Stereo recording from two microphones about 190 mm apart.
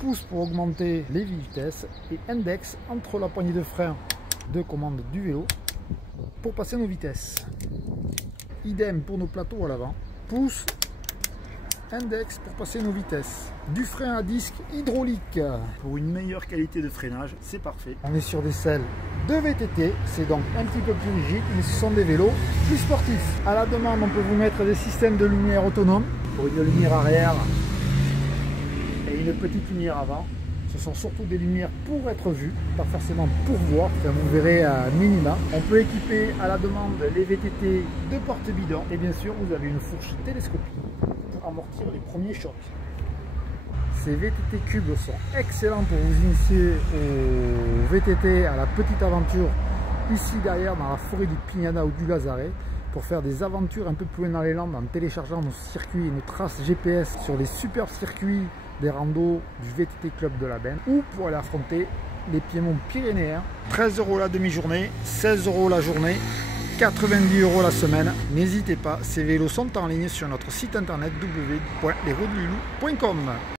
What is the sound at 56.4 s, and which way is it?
Speech, 10° right (ahead or behind).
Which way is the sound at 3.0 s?
10° right (ahead or behind).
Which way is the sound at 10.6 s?
Centre (ahead or behind).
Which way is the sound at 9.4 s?
10° left (ahead or behind).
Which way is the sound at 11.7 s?
25° left (ahead or behind).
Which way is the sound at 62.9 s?
20° right (ahead or behind).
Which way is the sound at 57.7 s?
10° right (ahead or behind).